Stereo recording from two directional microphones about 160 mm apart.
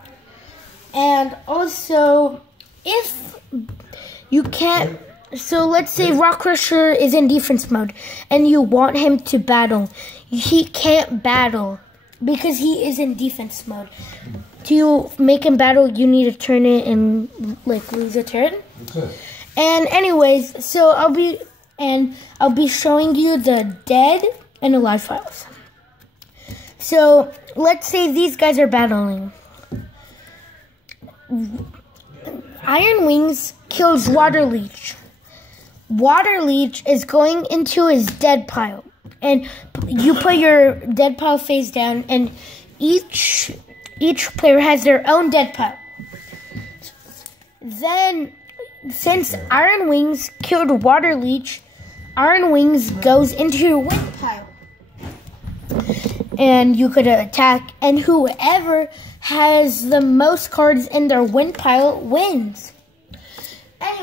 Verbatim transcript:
And also, if you can't, so let's say Rock Crusher is in defense mode and you want him to battle. He can't battle because he is in defense mode. To make him battle, you need to turn it and like lose a turn. Okay. And anyways, so I'll be and I'll be showing you the dead and alive files. So let's say these guys are battling. Iron Wings kills Water Leech. Water Leech is going into his dead pile. And you put your dead pile face down, and each each player has their own dead pile. Then, since Iron Wings killed Water Leech, Iron Wings goes into your wind pile. And you could attack, and whoever has the most cards in their wind pile wins.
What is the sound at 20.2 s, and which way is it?
A woman's voice, 20° left (ahead or behind).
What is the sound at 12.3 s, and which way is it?
A child's voice, 55° left (ahead or behind).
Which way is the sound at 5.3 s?
Centre (ahead or behind).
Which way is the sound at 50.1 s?
Centre (ahead or behind).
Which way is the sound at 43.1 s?
10° right (ahead or behind).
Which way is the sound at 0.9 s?
35° left (ahead or behind).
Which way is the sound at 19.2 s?
10° left (ahead or behind).